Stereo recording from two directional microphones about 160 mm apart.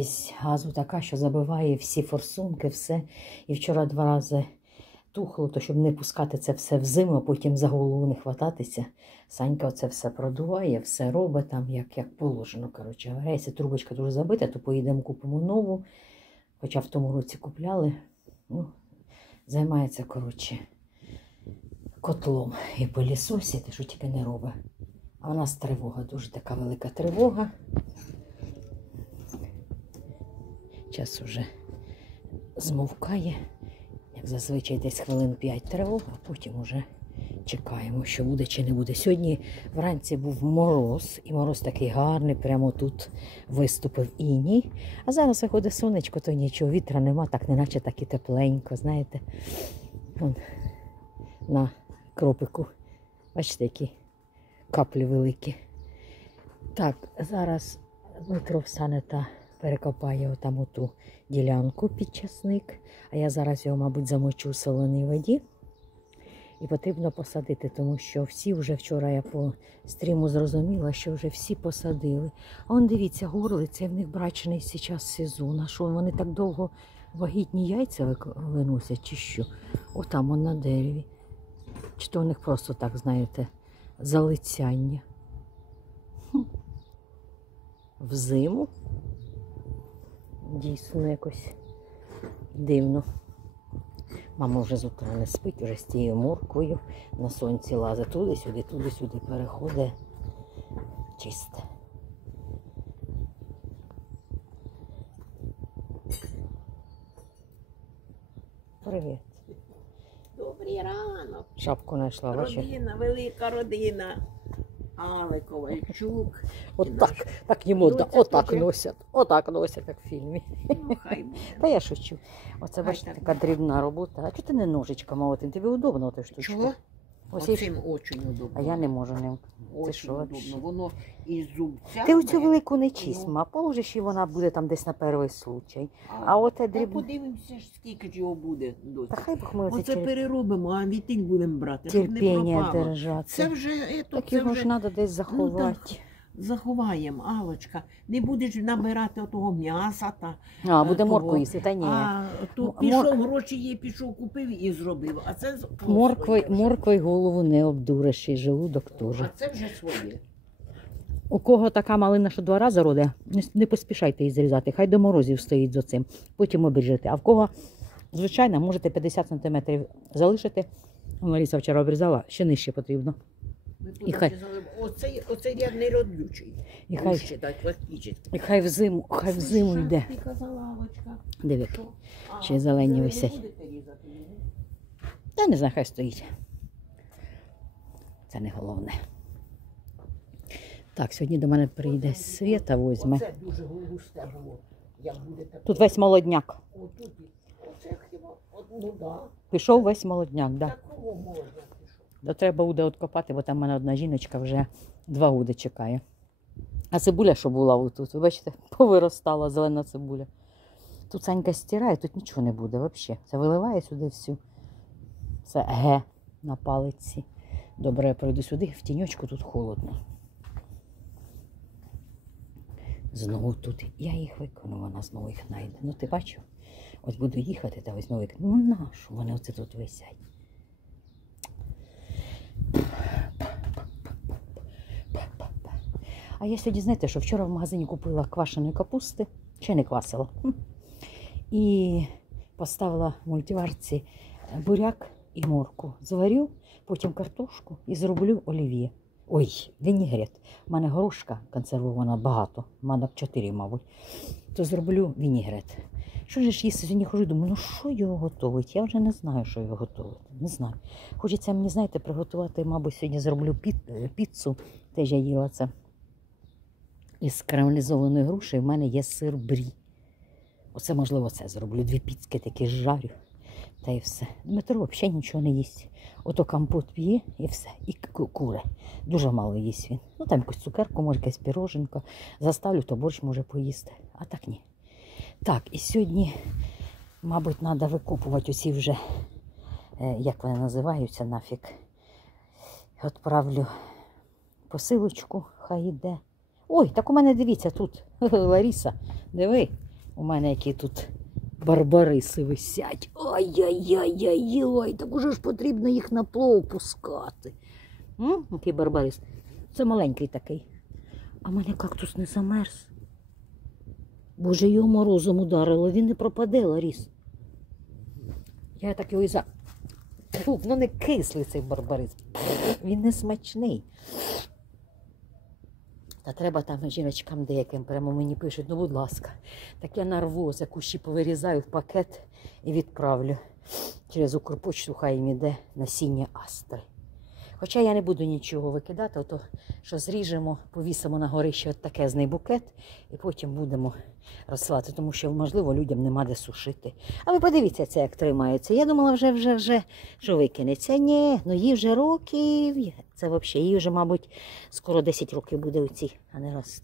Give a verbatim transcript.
Газу така, що забиває всі форсунки, все. І вчора два рази тухло, то щоб не пускати це все в зиму, а потім за голову не хвататися. Санька оце все продуває, все робить там, як, як положено. Коротше говоря, якщо трубочка дуже забита, то поїдемо купимо нову. Хоча в тому році купляли. Ну, займається, коротше, котлом і пилісосить, що тільки не робить. А у нас тривога, дуже така велика тривога. Час уже змовкає, як зазвичай десь хвилин п'ять тривог, а потім уже чекаємо, що буде чи не буде. Сьогодні вранці був мороз, і мороз такий гарний, прямо тут виступив іній. А зараз виходить сонечко, то нічого, вітра нема, так неначе так і тепленько, знаєте. Вон, на кропику, бачите, які каплі великі. Так, зараз Дмитро встане та перекопає отам оту ділянку під часник, а я зараз його, мабуть, замочу в соленій воді. І потрібно посадити, тому що всі вже вчора я по стріму зрозуміла, що вже всі посадили. А он, дивіться, горлиця, в них брачний зараз сезон. А що, вони так довго вагітні яйця виносять чи що? Отам, он на дереві. Чи то у них просто так, знаєте, залицяння. Хм. Взиму. Дійсно якось дивно. Мама вже з утра не спить, вже з тією морквою на сонці лазить туди-сюди, туди-сюди переходить чисте. Привіт. Добрий ранок. Шапку знайшла, бачиш? Родина, велика родина. Але Ковальчук. Отак, так не модно, отак носять, отак носять, як в фільмі. Ну, хай буде. Та я шучу. Оце, бачите, така дрібна робота. А чого ти не ножичком, а от тобі удобно отой штучку? Чого? Оцим дуже удобно. А я не можу ним. Це що? Удобно. Воно із зубця. Ти оцю велику не чисть, ма, положиш і вона буде там десь на перший случай. А, а оте дрібне. Подивимося, скільки його буде досі. Та хай Бог ми оце через... переробимо, а вітиль будемо брати. Терпіння держати. Це вже, ето, так це його вже... ж треба десь заховати. Ну, заховаємо, Алочка. Не будеш набирати того м'яса. Та, а, буде того... моркву їсти, та ні. А, то пішов, Мор... гроші є, пішов, купив і зробив. А це морквою морквой голову не обдуриш, і желудок теж. А це вже своє. У кого така малина, що два рази родить, не, не поспішайте її зрізати. Хай до морозів стоїть за цим, потім обріжете. А в кого, звичайно, можете п'ятдесят сантиметрів залишити. Лариса вчора обрізала, ще нижче потрібно. І хай... Оцей, оцей ряд не родючий. І хай, считать, і хай взиму, хай взиму йде. Ти казала, Алочка. Диви, ще й зелені висять. Та не знаю, хай стоїть. Це не головне. Так, сьогодні до мене прийде Свята, возьме. Це дуже густе було. Тут весь молодняк. Отут. Оце хіба, ну да. Пішов весь молодняк, так. Да. Такого можна пішов. Да, треба буде откопати, бо там в мене одна жіночка вже два роки чекає. А цибуля, що була тут, ви бачите, повиростала зелена цибуля. Тут Санька стирає, тут нічого не буде взагалі. Це виливає сюди всю. Це ге на палиці. Добре, я пройду сюди, в тіньочку тут холодно. Знову тут. Я їх викину, вона знову їх знайде. Ну ти бачив? Ось буду їхати та ось знову викину. Ну нашу, вони оце тут висять. А я сьогодні, знаєте, що вчора в магазині купила квашеної капусти. Ще не квасила. І поставила в мультиварці буряк і морку. Зварю, потім картошку і зроблю олів'є. Ой, вінігрет. У мене горошка консервована багато. У мене чотири, мабуть. То зроблю вінігрет. Що ж їсти? Сьогодні хожу, думаю, ну що його готувати? Я вже не знаю, що його готувати. Не знаю. Хочеться мені, знаєте, приготувати, мабуть, сьогодні зроблю пі... піцу. Теж я їла це. Із карамелізованої груші в мене є сир брі. Оце, можливо, це зроблю. Дві піцки такі жарю. Та і все. Дмитро взагалі нічого не їсть. Ото компот п'є і все. І куре. Дуже мало їсть він. Ну там якусь цукерку, може якась піроженка. Заставлю, то борщ може поїсти. А так ні. Так, і сьогодні, мабуть, треба викопувати оці вже, як вони називаються, нафіг. Відправлю посилочку, хай йде. Ой, так у мене, дивіться, тут, Лариса, диви, у мене які тут барбариси висять. Ой-ой-ой-ой-ой, так уже ж потрібно їх на плов пускати. М? Який барбарис. Це маленький такий. А в мене кактус не замерз. Боже, його морозом ударило, він не пропаде, Ларіс. Я так його і за... Фу, ну не кислий цей барбарис. Він не смачний. Та треба там жіночкам деяким, прямо мені пишуть, ну будь ласка. Так я нарву, за кущі повирізаю в пакет і відправлю. Через Укрпочту хай їм іде насіння астри. Хоча я не буду нічого викидати, ото що зріжемо, повісимо на горище от такезний букет і потім будемо розсилати, тому що, можливо, людям нема де сушити. А ви подивіться, це як тримається. Я думала, вже, вже, вже, що викинеться. Ні, ну їй вже років. Це взагалі, їй вже, мабуть, скоро десять років буде у цій, а не росте.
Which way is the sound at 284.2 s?
45° left (ahead or behind).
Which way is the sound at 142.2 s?
15° left (ahead or behind).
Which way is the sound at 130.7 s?
50° left (ahead or behind).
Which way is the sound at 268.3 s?
25° left (ahead or behind).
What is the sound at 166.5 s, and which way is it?
Speech, 5° left (ahead or behind).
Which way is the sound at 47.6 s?
25° left (ahead or behind).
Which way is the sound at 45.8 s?
25° left (ahead or behind).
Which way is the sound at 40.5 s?
40° left (ahead or behind).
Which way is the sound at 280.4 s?
15° left (ahead or behind).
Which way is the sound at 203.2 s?
65° left (ahead or behind).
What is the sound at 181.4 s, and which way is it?
Speech, 35° left (ahead or behind).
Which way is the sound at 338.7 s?
60° left (ahead or behind).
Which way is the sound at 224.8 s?
35° left (ahead or behind).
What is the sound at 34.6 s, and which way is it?
Speech, 30° left (ahead or behind).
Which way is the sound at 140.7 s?
60° left (ahead or behind).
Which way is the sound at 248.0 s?
40° left (ahead or behind).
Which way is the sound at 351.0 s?
25° left (ahead or behind).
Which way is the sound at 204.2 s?
65° left (ahead or behind).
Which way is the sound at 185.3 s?
70° left (ahead or behind).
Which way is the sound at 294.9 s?
25° left (ahead or behind).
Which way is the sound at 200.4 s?
45° left (ahead or behind).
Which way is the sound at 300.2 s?
40° left (ahead or behind).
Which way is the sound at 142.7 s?
15° left (ahead or behind).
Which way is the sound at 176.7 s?
15° left (ahead or behind).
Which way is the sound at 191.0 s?
90° left.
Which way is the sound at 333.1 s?
45° left (ahead or behind).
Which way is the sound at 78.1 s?
20° left (ahead or behind).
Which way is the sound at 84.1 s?
25° left (ahead or behind).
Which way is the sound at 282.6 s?
35° left (ahead or behind).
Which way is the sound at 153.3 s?
90° left.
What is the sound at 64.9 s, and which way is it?
Speech, 20° left (ahead or behind).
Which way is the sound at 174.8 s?
50° left (ahead or behind).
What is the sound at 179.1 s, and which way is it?
Speech, 20° left (ahead or behind).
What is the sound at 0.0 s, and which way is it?
A woman's voice, 10° left (ahead or behind).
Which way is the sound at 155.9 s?
50° left (ahead or behind).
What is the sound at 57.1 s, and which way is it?
Speech, 25° left (ahead or behind).